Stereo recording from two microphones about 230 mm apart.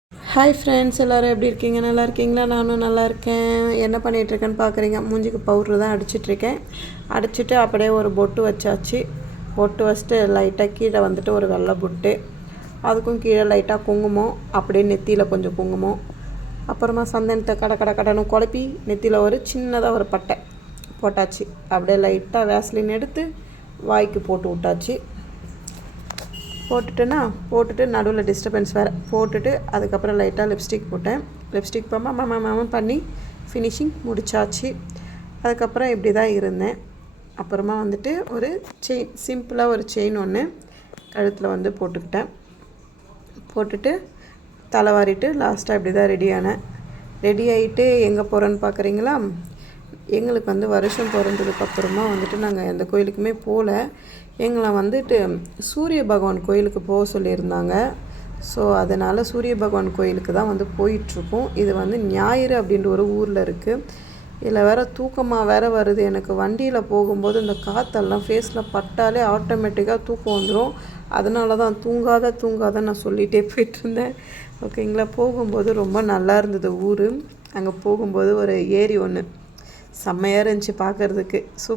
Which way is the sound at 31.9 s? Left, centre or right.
Centre.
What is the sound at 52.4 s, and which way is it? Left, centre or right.
Speech, centre.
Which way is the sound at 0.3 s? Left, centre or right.
Right.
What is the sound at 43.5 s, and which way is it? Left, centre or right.
A woman's voice, centre.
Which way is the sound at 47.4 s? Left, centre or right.
Centre.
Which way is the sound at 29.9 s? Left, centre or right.
Centre.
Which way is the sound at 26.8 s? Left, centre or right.
Centre.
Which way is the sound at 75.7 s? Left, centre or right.
Centre.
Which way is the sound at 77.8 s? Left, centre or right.
Centre.